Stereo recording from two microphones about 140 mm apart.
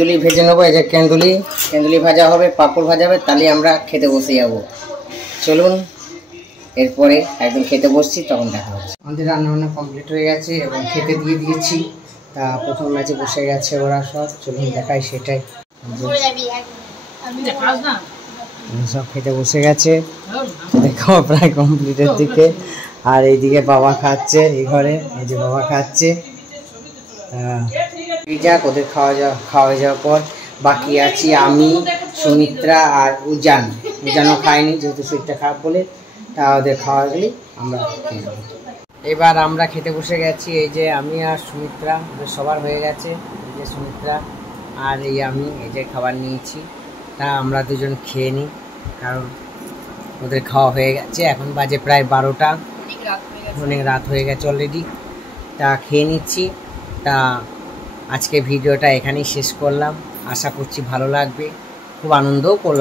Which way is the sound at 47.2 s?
10° left (ahead or behind).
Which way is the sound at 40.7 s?
15° right (ahead or behind).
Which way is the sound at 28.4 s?
10° right (ahead or behind).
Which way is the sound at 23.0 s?
15° right (ahead or behind).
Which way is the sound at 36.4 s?
10° right (ahead or behind).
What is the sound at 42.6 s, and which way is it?
Speech, 20° right (ahead or behind).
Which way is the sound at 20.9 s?
5° right (ahead or behind).